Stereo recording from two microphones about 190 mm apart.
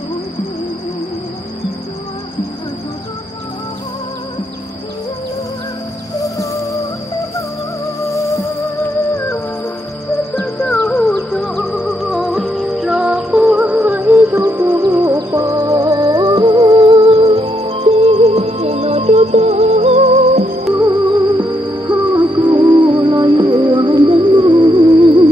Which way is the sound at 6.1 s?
20° left (ahead or behind).